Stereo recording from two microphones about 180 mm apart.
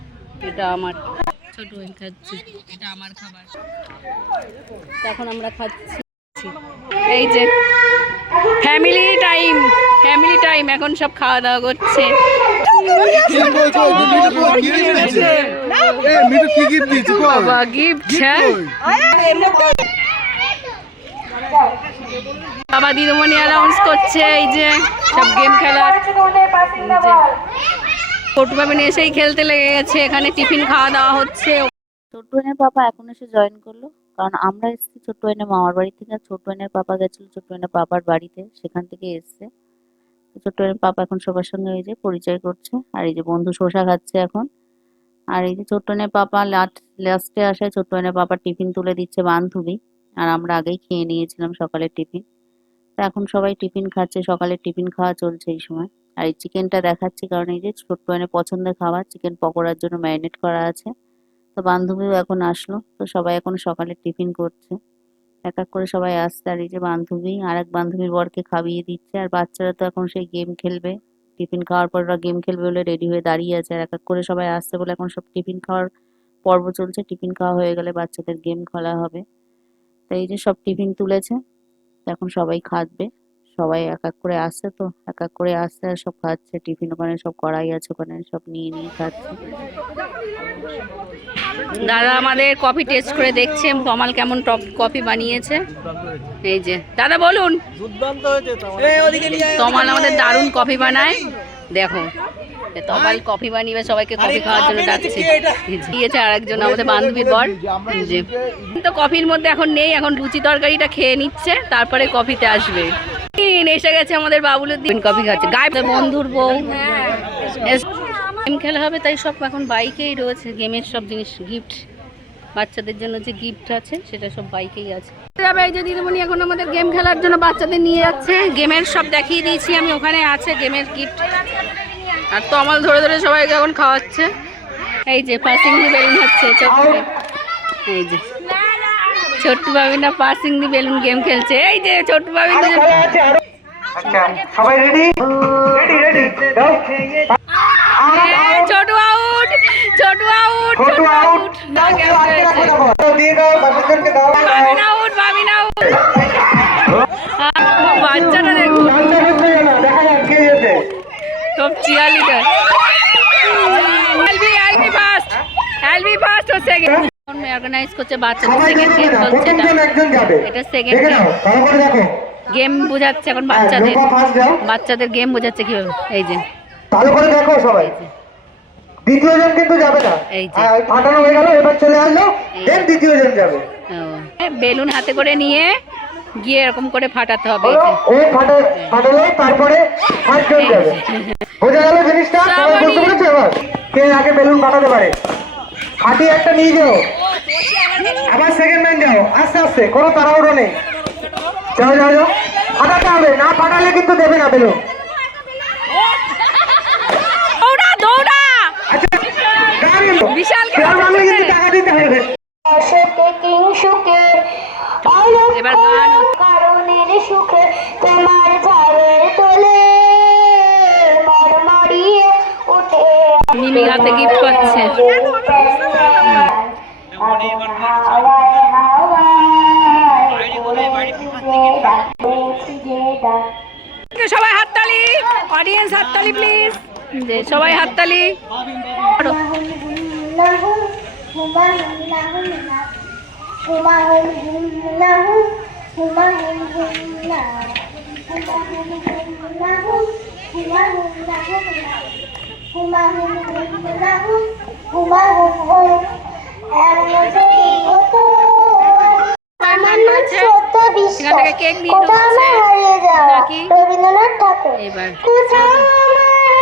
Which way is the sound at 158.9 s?
45° right (ahead or behind).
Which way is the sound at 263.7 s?
20° right (ahead or behind).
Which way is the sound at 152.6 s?
35° left (ahead or behind).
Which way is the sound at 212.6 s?
55° right (ahead or behind).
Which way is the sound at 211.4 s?
55° left (ahead or behind).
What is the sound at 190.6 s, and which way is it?
A woman's voice, centre (ahead or behind).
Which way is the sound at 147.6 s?
15° left (ahead or behind).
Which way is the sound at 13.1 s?
30° left (ahead or behind).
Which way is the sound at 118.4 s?
Centre (ahead or behind).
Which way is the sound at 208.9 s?
55° left (ahead or behind).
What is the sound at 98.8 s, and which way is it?
Speech, 90° left.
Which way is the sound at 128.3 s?
10° right (ahead or behind).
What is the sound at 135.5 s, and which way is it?
Speech, 25° right (ahead or behind).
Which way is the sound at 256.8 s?
30° right (ahead or behind).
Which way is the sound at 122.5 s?
5° right (ahead or behind).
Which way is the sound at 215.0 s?
30° right (ahead or behind).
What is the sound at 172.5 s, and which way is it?
A woman's voice, centre (ahead or behind).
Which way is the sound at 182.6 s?
45° left (ahead or behind).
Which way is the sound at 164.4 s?
5° right (ahead or behind).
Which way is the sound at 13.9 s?
30° right (ahead or behind).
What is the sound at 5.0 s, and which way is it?
Speech, 15° left (ahead or behind).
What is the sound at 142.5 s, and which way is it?
Speech, 30° right (ahead or behind).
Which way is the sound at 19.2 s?
40° left (ahead or behind).